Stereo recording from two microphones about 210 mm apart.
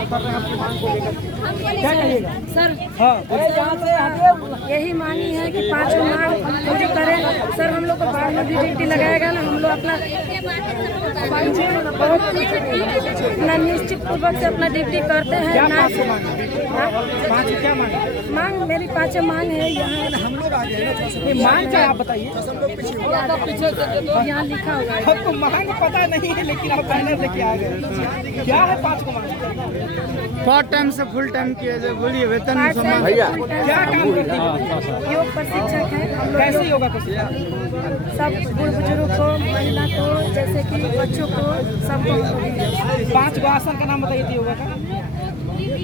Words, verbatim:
क्या कहिएगा सर? हाँ यहाँ से यही मांगी है कि पाँचों मांग पूरी करें सर। हम लोग को बाद में भी ड्यूटी लगाएगा ना, हम लोग अपना बहुत अपना निश्चित पूर्वक से अपना ड्यूटी करते हैं ना। मांग मेरी पाँचों मांग है यहाँ। हम लोग आ गए मांग क्या आप बताइए? यहाँ लिखा हुआ है। आपको मांग पता नहीं है लेकिन आप बैनर लेके आ गए। क्या है पाँच को मांग? पार्ट टाइम से फुल टाइम किया जाए, बोलिए वेतन सम्मान। भैया क्या काम करती है? योग प्रशिक्षक है। कैसे योगा प्रशिक्षक? सब बूढ़ बुजुर्ग को, महिला को, जैसे कि बच्चों को, सबको। पांच गो आसन का नाम बताइए योगा का।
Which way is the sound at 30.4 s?
50° right (ahead or behind).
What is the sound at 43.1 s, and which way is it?
Speech, 40° left (ahead or behind).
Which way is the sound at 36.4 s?
45° left (ahead or behind).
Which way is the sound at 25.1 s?
40° left (ahead or behind).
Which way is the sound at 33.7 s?
50° left (ahead or behind).